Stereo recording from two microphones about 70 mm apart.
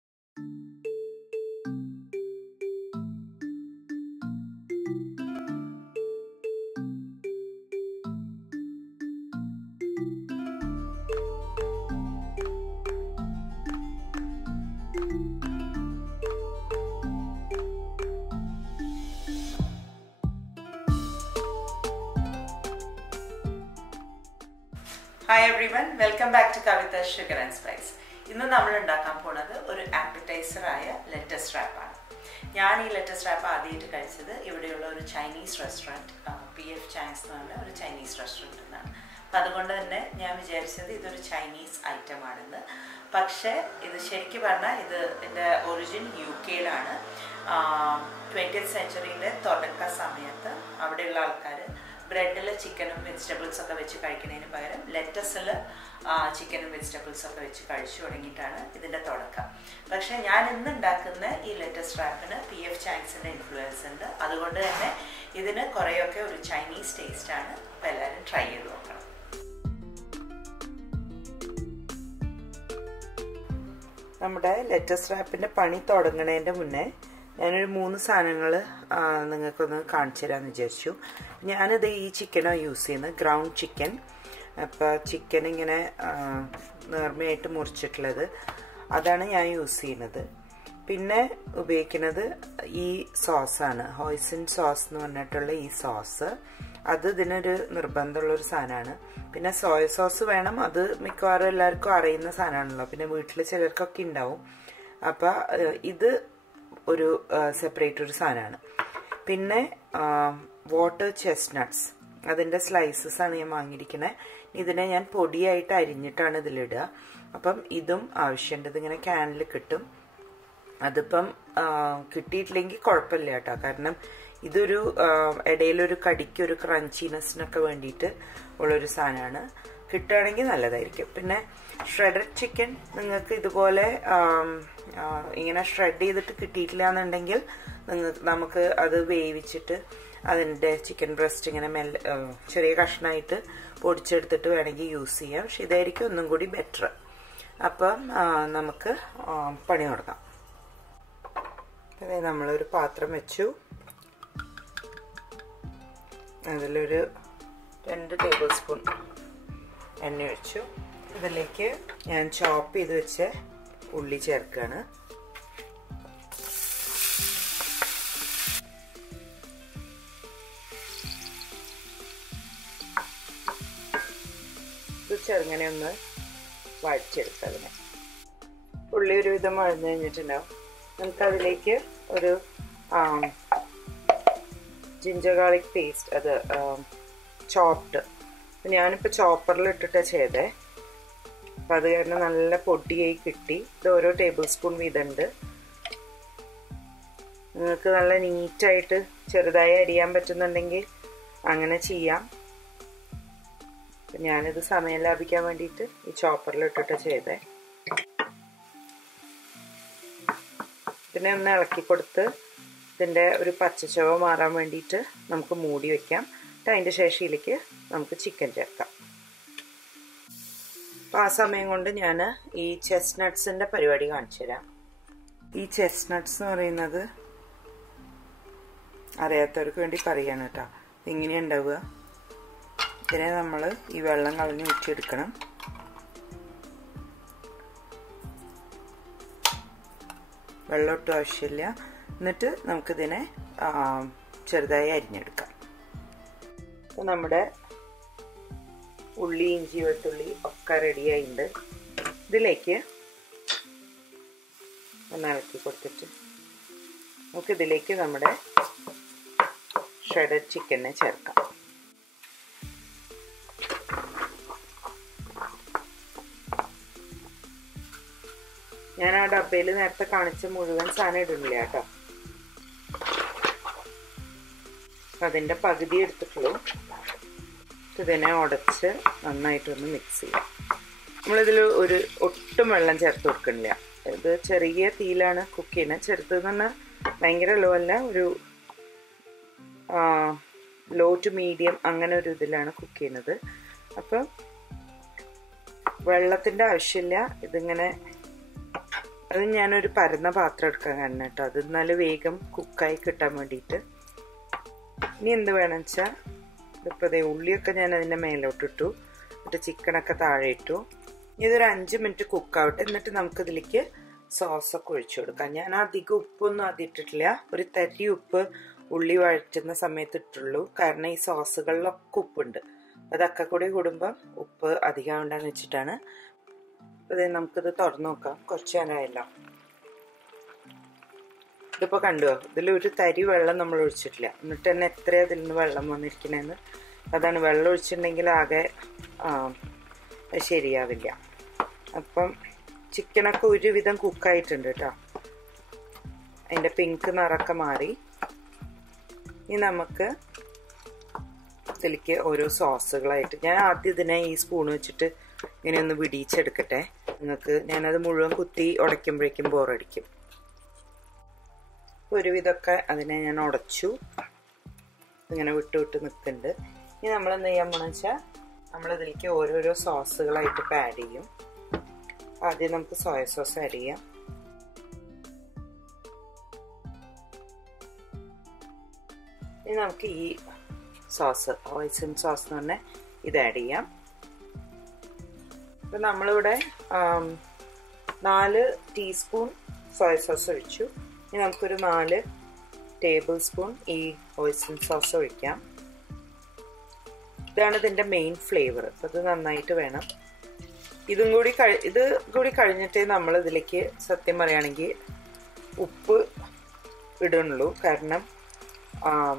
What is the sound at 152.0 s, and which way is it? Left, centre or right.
Speech, right.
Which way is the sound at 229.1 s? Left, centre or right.
Right.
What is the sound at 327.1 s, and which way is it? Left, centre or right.
Speech, right.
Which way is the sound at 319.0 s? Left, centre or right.
Right.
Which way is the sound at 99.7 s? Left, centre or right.
Right.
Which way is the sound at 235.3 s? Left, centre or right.
Centre.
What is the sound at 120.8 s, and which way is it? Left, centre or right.
Speech, right.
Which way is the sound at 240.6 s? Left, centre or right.
Right.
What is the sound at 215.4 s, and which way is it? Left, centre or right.
Speech, centre.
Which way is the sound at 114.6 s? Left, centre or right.
Right.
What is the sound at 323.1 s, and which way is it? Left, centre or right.
Speech, right.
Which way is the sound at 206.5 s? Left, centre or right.
Centre.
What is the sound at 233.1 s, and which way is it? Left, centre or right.
Speech, right.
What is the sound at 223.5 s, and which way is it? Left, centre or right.
A woman's voice, right.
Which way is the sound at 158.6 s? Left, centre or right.
Centre.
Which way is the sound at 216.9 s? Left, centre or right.
Right.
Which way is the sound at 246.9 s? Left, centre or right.
Right.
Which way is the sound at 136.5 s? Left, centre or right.
Right.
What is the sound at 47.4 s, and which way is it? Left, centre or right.
A woman's voice, centre.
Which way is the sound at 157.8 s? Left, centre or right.
Centre.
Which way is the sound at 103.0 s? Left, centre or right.
Right.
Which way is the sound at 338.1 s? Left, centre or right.
Right.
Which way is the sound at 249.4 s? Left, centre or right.
Centre.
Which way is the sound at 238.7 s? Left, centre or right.
Centre.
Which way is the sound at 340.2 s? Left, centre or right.
Right.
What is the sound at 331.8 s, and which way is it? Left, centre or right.
Speech, right.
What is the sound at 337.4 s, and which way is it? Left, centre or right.
Speech, right.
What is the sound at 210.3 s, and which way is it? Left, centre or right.
Stir, centre.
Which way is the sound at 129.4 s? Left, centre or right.
Right.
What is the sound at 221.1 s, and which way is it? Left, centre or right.
Speech, right.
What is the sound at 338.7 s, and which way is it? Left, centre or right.
Speech, centre.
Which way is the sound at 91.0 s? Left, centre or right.
Right.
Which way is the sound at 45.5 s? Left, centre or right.
Centre.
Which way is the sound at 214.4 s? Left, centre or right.
Right.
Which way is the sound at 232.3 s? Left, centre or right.
Centre.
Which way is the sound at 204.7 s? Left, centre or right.
Right.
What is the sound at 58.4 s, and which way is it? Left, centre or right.
A woman's voice, centre.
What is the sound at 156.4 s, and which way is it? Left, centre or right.
Speech, right.